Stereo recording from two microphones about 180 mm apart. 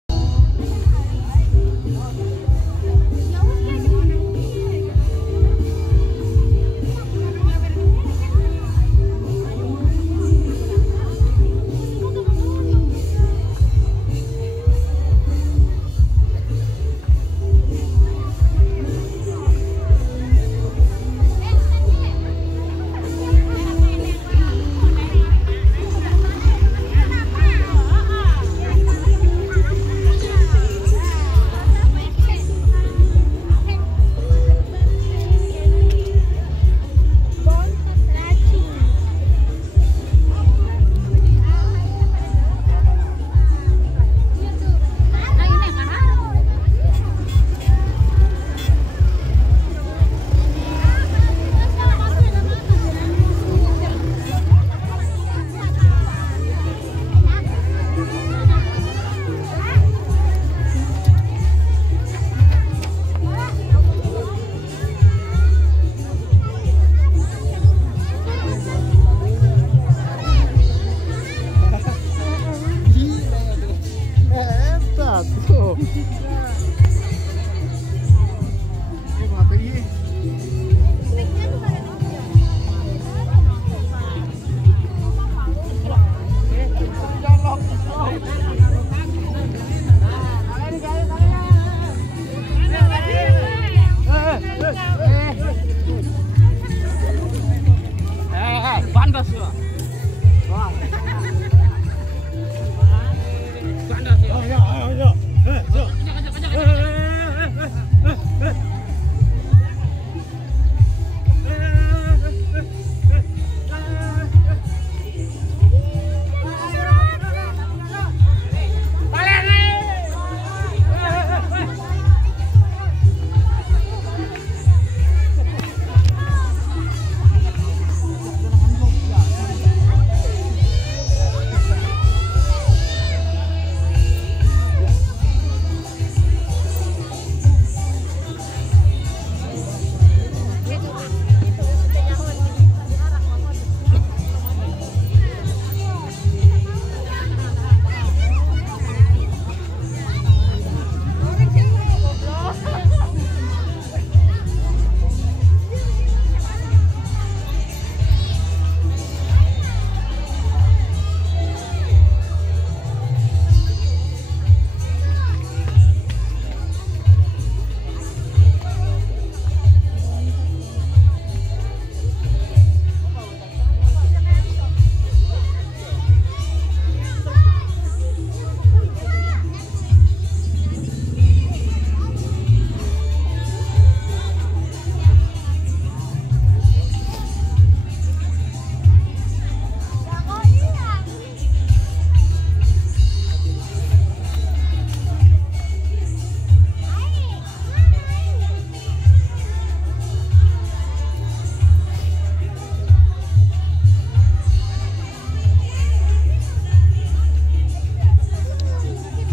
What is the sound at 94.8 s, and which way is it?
Music, 30° right (ahead or behind).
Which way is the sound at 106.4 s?
75° right (ahead or behind).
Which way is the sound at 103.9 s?
70° right (ahead or behind).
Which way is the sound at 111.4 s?
60° right (ahead or behind).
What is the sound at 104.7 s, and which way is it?
Music, 45° right (ahead or behind).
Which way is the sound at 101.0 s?
65° right (ahead or behind).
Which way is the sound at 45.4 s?
70° right (ahead or behind).